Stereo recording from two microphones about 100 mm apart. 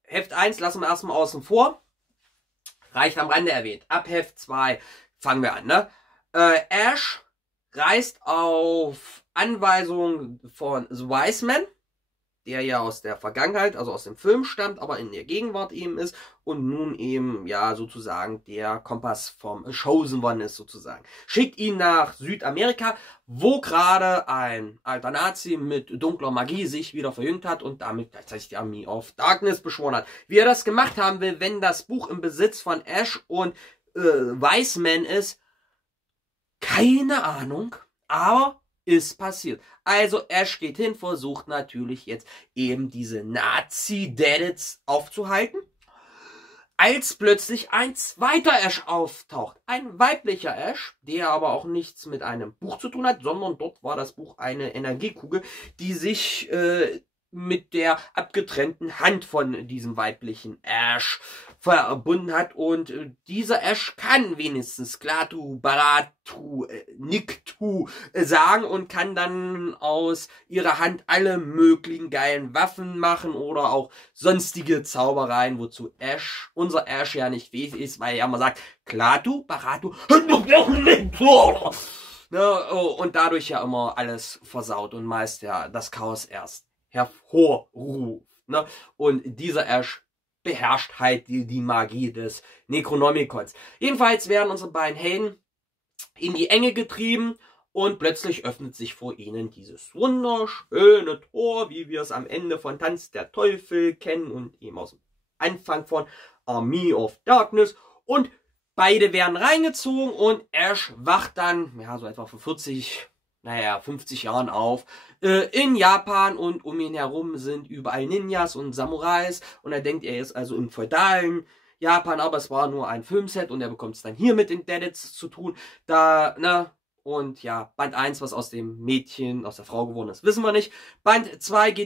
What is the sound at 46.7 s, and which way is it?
Speech, centre (ahead or behind).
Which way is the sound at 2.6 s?
20° left (ahead or behind).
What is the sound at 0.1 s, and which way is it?
Speech, 5° left (ahead or behind).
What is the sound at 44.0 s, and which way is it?
Speech, centre (ahead or behind).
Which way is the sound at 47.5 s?
15° left (ahead or behind).